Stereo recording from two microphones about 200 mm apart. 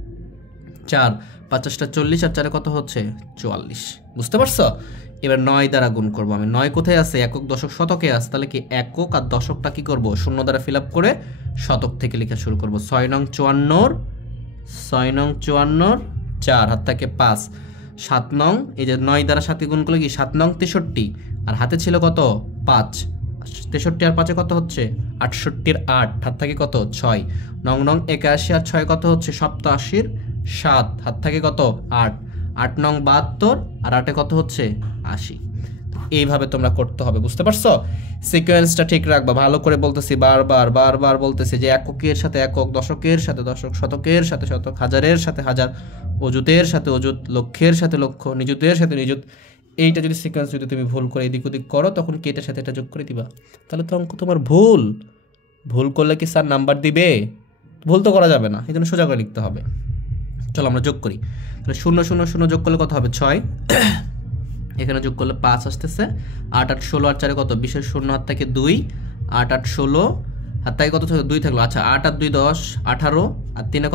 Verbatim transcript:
চার পঞ্চাশটা চল্লিশ আর চারে কত হচ্ছে চুয়াল্লিশ। বুঝতে পারছো? এবার নয় দ্বারা গুণ করবো আমি। নয় কোথায় আছে? একক দশক শতকে আছে, তাহলে কি একক আর দশকটা কি করব শূন্য দ্বারা ফিল আপ করে শতক থেকে লেখা শুরু করব। ছয় নং চুয়ান্নর ছয় নং চুয়ান্নর চার হাত থেকে পাঁচ, সাত নং এই যে নয় দ্বারা সাথে গুণ করলে কি সাত নং তেষট্টি আর হাতে ছিল কত পাঁচ, তেষট্টি আর পাঁচে কত হচ্ছে আটষট্টির আট, হাত থাকে কত ছয়, নং নং একাশি আর ছয় কত হচ্ছে সপ্তাশির সাত, হাত থাকে কত আট, আট নং বাহাত্তর আর আটে কত হচ্ছে আশি। এইভাবে তোমরা করতে হবে। বুঝতে পারছো? সিকোয়েন্সটা ঠিক রাখবা, ভালো করে বলতেছি, বারবার বারবার বলতেছি যে এককের সাথে একক, দশকের সাথে দশক, শতকের সাথে শতক, হাজারের সাথে হাজার, অযুতের সাথে অযুত, লক্ষের সাথে লক্ষ, নিযুতের সাথে নিযুত। এইটা যদি সিকোয়েন্স যদি তুমি ভুল করে এদিক ওদিক করো তখন কি এটার সাথে এটা যোগ করে দিবা, তাহলে তো অঙ্ক তোমার ভুল। ভুল করলে কি স্যার নাম্বার দিবে? ভুল তো করা যাবে না, এই জন্য সোজা করে লিখতে হবে। চলো আমরা যোগ করি। তাহলে শূন্য শূন্য শূন্য যোগ করলে কত হবে ছয়, এখানে যোগ করলে পাঁচ আসতেছে, আট আট ষোলো আর চারে কত বিশের শূন্য হাত থেকে দুই, আট আট ষোলো হাত থেকে কত দুই থাকলো, আচ্ছা আট আর দুই দশ আঠারো আর তিনে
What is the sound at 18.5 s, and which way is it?
Speech, 60° left (ahead or behind).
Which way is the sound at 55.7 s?
40° left (ahead or behind).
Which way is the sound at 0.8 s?
60° left (ahead or behind).